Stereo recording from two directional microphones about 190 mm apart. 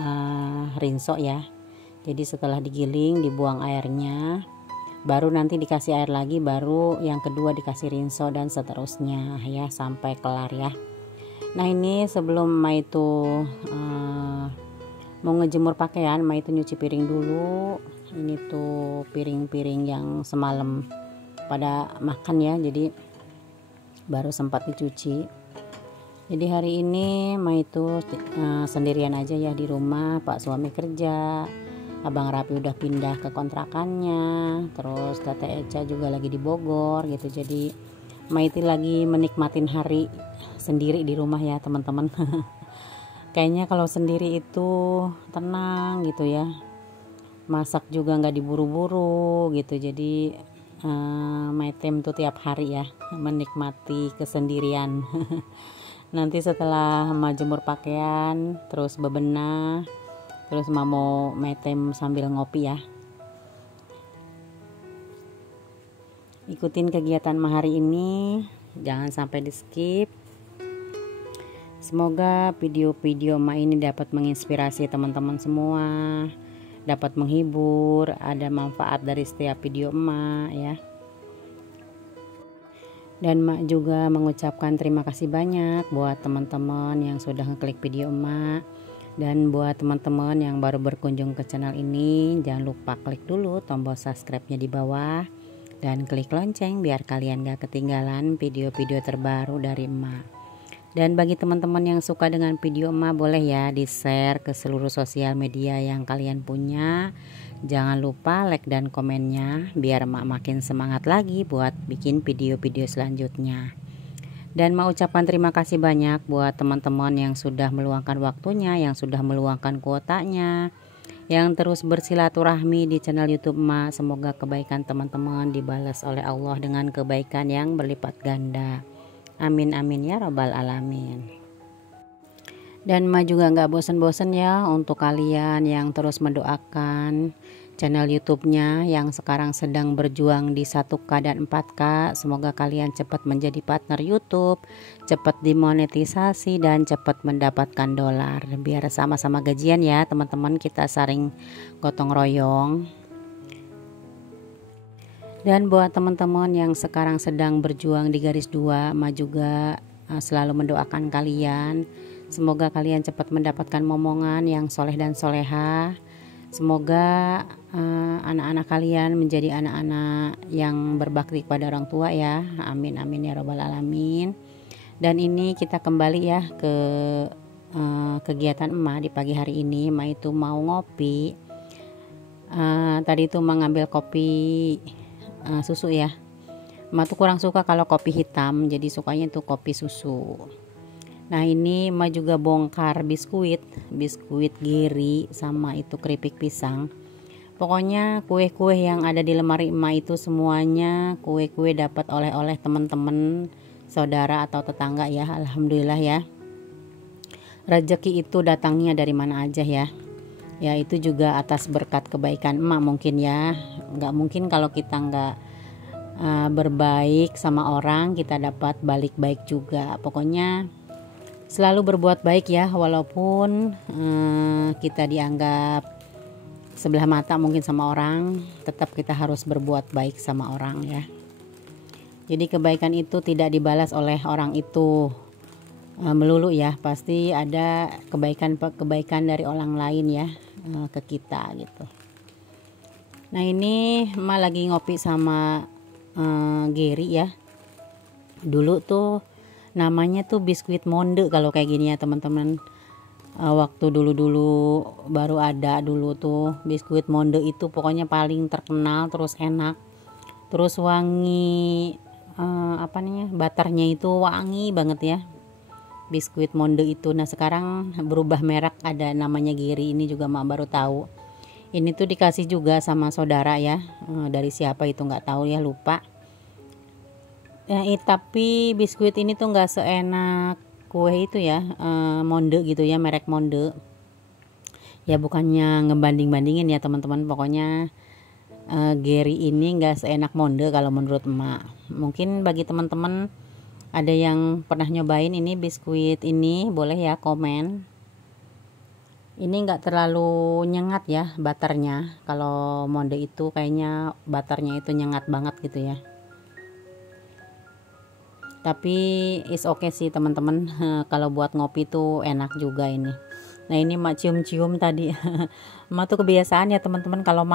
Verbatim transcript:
uh, rinso ya. Jadi setelah digiling dibuang airnya, baru nanti dikasih air lagi, baru yang kedua dikasih rinso dan seterusnya ya sampai kelar ya. Nah ini sebelum Ma itu uh, mau ngejemur pakaian, Ma itu nyuci piring dulu. Ini tuh piring-piring yang semalam pada makan ya, jadi baru sempat dicuci. Jadi hari ini Ma itu uh, sendirian aja ya di rumah, Pak suami kerja, Abang Rapi udah pindah ke kontrakannya, terus Tete Eca juga lagi di Bogor gitu. Jadi Ma itu lagi menikmatin hari sendiri di rumah ya teman-teman. Kayaknya kalau sendiri itu tenang gitu ya, masak juga nggak diburu-buru gitu. Jadi uh, my time tuh tiap hari ya menikmati kesendirian. Nanti setelah Ma jemur pakaian terus bebenah, terus Ma mau my time sambil ngopi ya. Ikutin kegiatan Ma hari ini, jangan sampai di skip. Semoga video-video Ma ini dapat menginspirasi teman-teman semua, dapat menghibur, ada manfaat dari setiap video Ma ya. Dan Ma juga mengucapkan terima kasih banyak buat teman-teman yang sudah ngeklik video Ma. Dan buat teman-teman yang baru berkunjung ke channel ini, jangan lupa klik dulu tombol subscribe-nya di bawah dan klik lonceng biar kalian gak ketinggalan video-video terbaru dari Ma. Dan bagi teman-teman yang suka dengan video Ma, boleh ya di share ke seluruh sosial media yang kalian punya. Jangan lupa like dan komennya biar Ma makin semangat lagi buat bikin video-video selanjutnya. Dan Ma ucapkan terima kasih banyak buat teman-teman yang sudah meluangkan waktunya, yang sudah meluangkan kuotanya, yang terus bersilaturahmi di channel YouTube Ma. Semoga kebaikan teman-teman dibalas oleh Allah dengan kebaikan yang berlipat ganda. Amin amin ya robbal alamin. Dan Ma juga nggak bosen-bosen ya untuk kalian yang terus mendoakan channel YouTube-nya yang sekarang sedang berjuang di satu K dan empat K. Semoga kalian cepat menjadi partner YouTube, cepat dimonetisasi dan cepat mendapatkan dolar. Biar sama-sama gajian ya teman-teman, kita saling gotong royong. Dan buat teman-teman yang sekarang sedang berjuang di garis dua, Ma juga selalu mendoakan kalian. Semoga kalian cepat mendapatkan momongan yang soleh dan soleha. Semoga anak-anak uh, kalian menjadi anak-anak yang berbakti kepada orang tua ya. Amin amin ya robbal alamin. Dan ini kita kembali ya ke uh, kegiatan emak di pagi hari ini. Emak itu mau ngopi. Uh, tadi itu mengambil kopi uh, susu ya. Emak tuh kurang suka kalau kopi hitam, jadi sukanya itu kopi susu. Nah ini emak juga bongkar biskuit, biskuit giri sama itu keripik pisang. Pokoknya kue-kue yang ada di lemari emak itu semuanya kue-kue dapat oleh-oleh teman-teman, saudara atau tetangga ya. Alhamdulillah ya. Rezeki itu datangnya dari mana aja ya. Ya itu juga atas berkat kebaikan emak mungkin ya. Nggak mungkin kalau kita nggak uh, berbaik sama orang kita dapat balik baik juga. Pokoknya selalu berbuat baik ya, walaupun uh, kita dianggap sebelah mata mungkin sama orang, tetap kita harus berbuat baik sama orang ya. Jadi kebaikan itu tidak dibalas oleh orang itu e, melulu ya, pasti ada kebaikan-kebaikan dari orang lain ya e, ke kita gitu. Nah ini emak lagi ngopi sama e, Geri ya. Dulu tuh namanya tuh biskuit monde kalau kayak gini ya teman-teman. Uh, waktu dulu-dulu baru ada dulu tuh biskuit monde itu pokoknya paling terkenal, terus enak, terus wangi, uh, apa namanya, butternya itu wangi banget ya biskuit monde itu. Nah sekarang berubah merek, ada namanya Giri. Ini juga mak baru tahu. Ini tuh dikasih juga sama saudara ya, uh, dari siapa itu nggak tahu ya, lupa ya. Eh, tapi biskuit ini tuh nggak seenak kue itu ya, uh, monde gitu ya, merek monde ya. Bukannya ngebanding-bandingin ya teman-teman, pokoknya uh, Geri ini nggak seenak monde kalau menurut emak. Mungkin bagi teman-teman ada yang pernah nyobain ini biskuit ini, boleh ya komen. Ini nggak terlalu nyengat ya butternya. Kalau monde itu kayaknya butternya itu nyengat banget gitu ya. Tapi is oke okay sih teman-teman, kalau buat ngopi tuh enak juga ini. Nah ini mak cium-cium tadi. Mak tuh kebiasaan ya teman-teman, kalau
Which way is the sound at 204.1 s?
40° left (ahead or behind).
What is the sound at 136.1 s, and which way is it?
Speech, 40° left (ahead or behind).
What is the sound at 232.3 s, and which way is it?
Speech, 35° left (ahead or behind).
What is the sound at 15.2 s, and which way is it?
Speech, 20° left (ahead or behind).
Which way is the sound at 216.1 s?
35° left (ahead or behind).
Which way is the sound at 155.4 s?
45° left (ahead or behind).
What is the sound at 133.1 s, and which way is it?
Speech, 40° left (ahead or behind).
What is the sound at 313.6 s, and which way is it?
Speech, 30° left (ahead or behind).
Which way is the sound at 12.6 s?
25° left (ahead or behind).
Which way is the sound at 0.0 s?
30° left (ahead or behind).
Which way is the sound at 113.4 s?
50° left (ahead or behind).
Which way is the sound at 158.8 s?
45° left (ahead or behind).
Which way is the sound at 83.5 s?
35° left (ahead or behind).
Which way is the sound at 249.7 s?
35° left (ahead or behind).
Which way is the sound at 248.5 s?
30° left (ahead or behind).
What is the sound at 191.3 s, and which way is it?
Speech, 40° left (ahead or behind).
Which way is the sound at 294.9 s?
35° left (ahead or behind).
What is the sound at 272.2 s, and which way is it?
Speech, 35° left (ahead or behind).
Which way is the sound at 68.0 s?
35° left (ahead or behind).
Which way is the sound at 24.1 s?
20° left (ahead or behind).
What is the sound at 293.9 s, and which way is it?
Speech, 35° left (ahead or behind).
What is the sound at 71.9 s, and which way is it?
Speech, 35° left (ahead or behind).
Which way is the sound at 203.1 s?
25° left (ahead or behind).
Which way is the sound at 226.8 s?
40° left (ahead or behind).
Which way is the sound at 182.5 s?
40° left (ahead or behind).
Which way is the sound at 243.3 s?
40° left (ahead or behind).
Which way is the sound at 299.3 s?
20° left (ahead or behind).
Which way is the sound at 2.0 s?
30° left (ahead or behind).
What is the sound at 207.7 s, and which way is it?
Speech, 35° left (ahead or behind).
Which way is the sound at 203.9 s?
35° left (ahead or behind).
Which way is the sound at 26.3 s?
25° left (ahead or behind).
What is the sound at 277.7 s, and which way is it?
Speech, 35° left (ahead or behind).